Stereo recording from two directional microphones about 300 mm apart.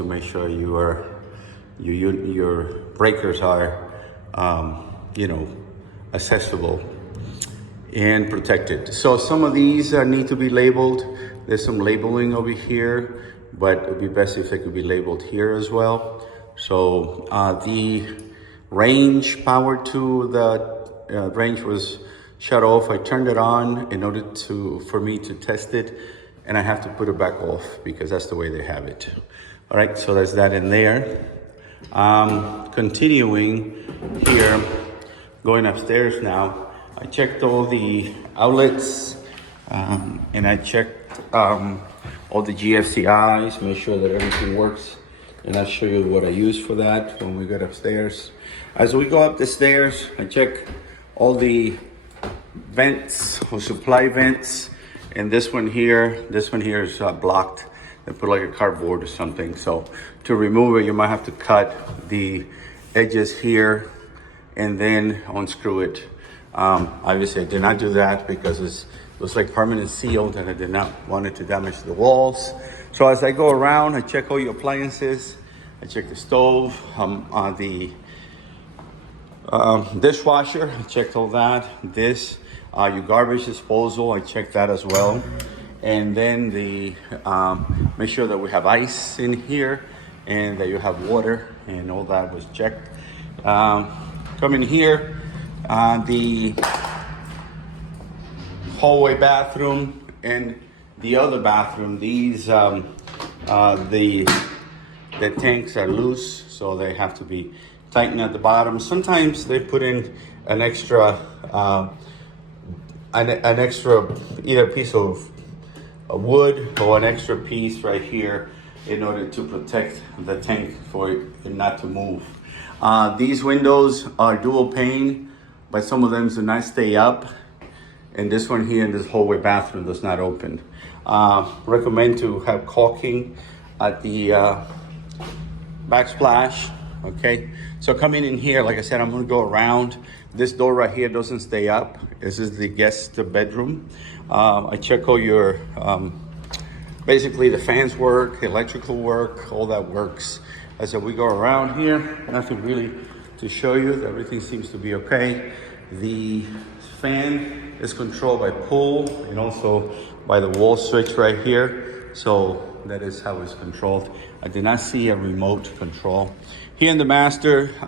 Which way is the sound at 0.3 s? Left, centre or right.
Right.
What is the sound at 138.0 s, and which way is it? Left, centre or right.
A man's voice, right.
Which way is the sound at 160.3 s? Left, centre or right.
Right.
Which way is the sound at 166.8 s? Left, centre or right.
Centre.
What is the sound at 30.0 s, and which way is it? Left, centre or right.
Speech, right.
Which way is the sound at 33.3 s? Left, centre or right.
Right.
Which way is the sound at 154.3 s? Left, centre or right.
Right.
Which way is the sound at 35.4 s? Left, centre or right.
Right.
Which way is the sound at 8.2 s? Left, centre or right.
Centre.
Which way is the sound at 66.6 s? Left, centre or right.
Centre.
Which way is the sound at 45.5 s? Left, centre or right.
Left.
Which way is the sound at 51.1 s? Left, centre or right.
Left.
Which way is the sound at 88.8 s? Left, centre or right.
Centre.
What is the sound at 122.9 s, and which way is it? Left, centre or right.
Speech, centre.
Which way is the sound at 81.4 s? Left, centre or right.
Centre.